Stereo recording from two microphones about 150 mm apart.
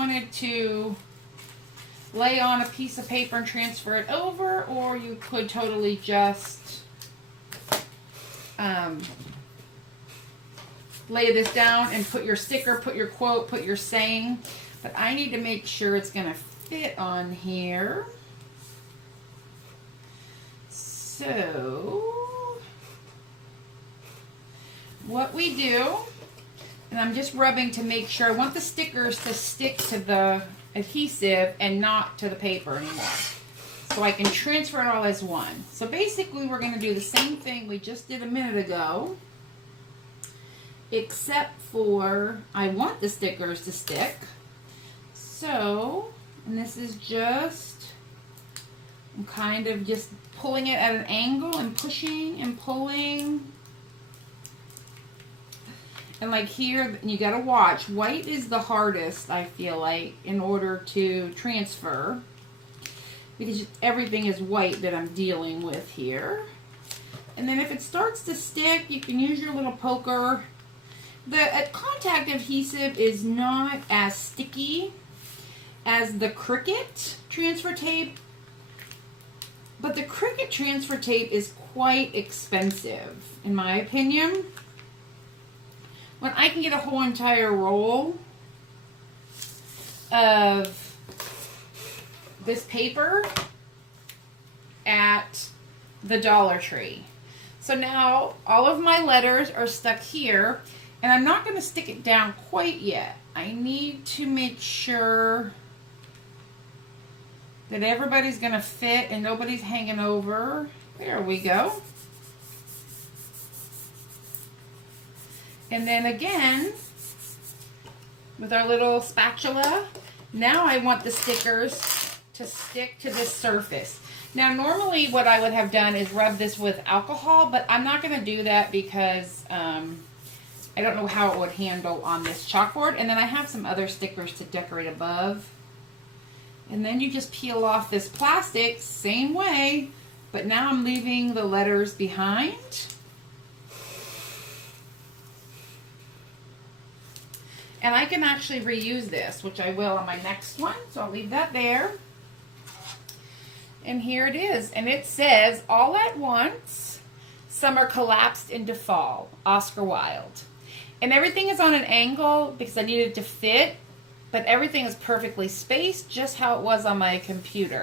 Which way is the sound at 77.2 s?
35° right (ahead or behind).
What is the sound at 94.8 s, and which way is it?
Speech, 60° right (ahead or behind).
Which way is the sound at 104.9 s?
40° right (ahead or behind).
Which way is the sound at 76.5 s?
35° right (ahead or behind).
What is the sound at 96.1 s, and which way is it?
A woman's voice, 55° right (ahead or behind).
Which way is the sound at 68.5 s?
30° right (ahead or behind).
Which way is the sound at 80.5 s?
35° right (ahead or behind).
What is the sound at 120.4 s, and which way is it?
Speech, 55° right (ahead or behind).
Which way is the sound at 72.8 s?
30° right (ahead or behind).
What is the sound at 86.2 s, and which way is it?
A woman's voice, 40° right (ahead or behind).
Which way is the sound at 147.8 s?
55° right (ahead or behind).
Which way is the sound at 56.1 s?
35° right (ahead or behind).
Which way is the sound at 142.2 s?
40° right (ahead or behind).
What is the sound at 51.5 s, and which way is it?
Speech, 10° right (ahead or behind).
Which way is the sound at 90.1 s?
45° right (ahead or behind).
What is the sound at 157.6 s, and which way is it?
A woman's voice, 50° right (ahead or behind).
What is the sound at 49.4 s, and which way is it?
A woman's voice, 35° right (ahead or behind).